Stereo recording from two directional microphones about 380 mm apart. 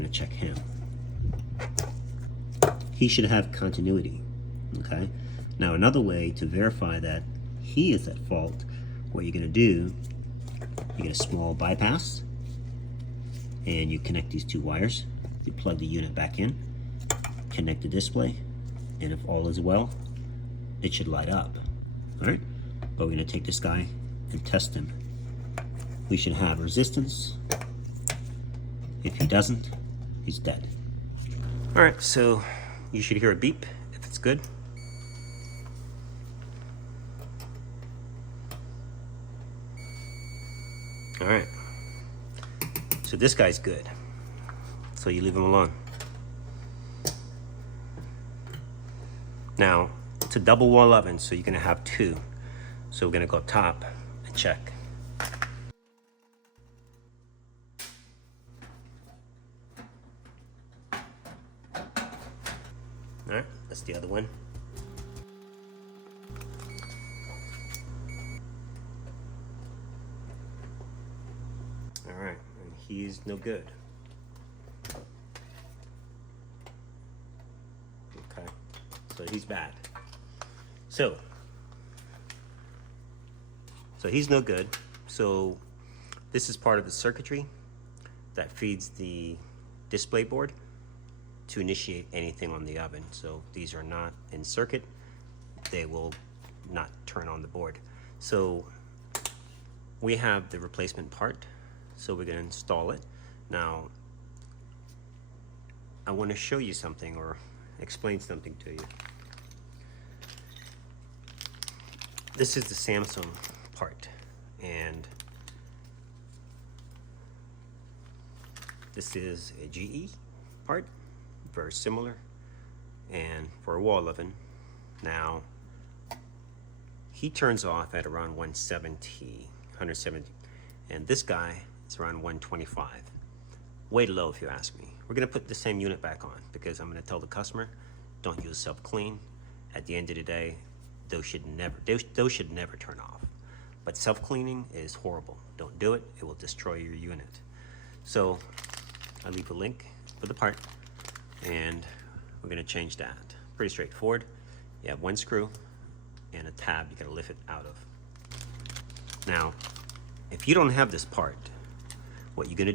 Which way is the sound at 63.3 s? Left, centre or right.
Right.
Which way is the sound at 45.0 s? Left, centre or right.
Right.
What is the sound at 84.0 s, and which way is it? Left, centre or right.
Speech, right.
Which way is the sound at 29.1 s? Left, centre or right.
Centre.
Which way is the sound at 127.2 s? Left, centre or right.
Right.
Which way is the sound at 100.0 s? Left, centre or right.
Right.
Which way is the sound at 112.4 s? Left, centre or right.
Right.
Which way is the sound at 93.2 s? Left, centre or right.
Right.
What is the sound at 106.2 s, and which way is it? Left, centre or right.
Speech, right.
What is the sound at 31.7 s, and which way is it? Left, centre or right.
Speech, right.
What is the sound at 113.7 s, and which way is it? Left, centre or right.
Typing, right.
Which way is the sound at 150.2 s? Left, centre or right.
Right.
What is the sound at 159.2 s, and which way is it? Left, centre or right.
A man's voice, right.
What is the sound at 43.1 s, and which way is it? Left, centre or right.
Speech, right.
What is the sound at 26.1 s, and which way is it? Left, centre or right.
Speech, left.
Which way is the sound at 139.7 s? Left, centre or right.
Right.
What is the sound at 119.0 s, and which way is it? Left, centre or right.
Speech, right.